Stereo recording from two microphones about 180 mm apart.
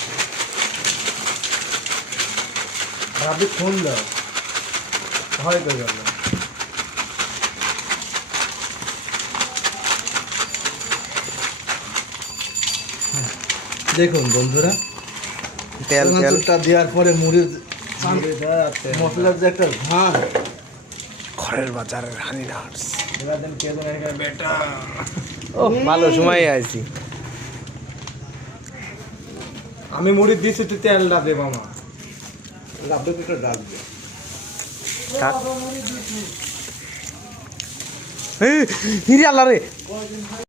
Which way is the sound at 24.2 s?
25° left (ahead or behind).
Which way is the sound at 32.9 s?
60° left (ahead or behind).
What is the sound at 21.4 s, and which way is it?
Speech, 10° right (ahead or behind).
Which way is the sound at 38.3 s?
5° left (ahead or behind).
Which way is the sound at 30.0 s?
35° left (ahead or behind).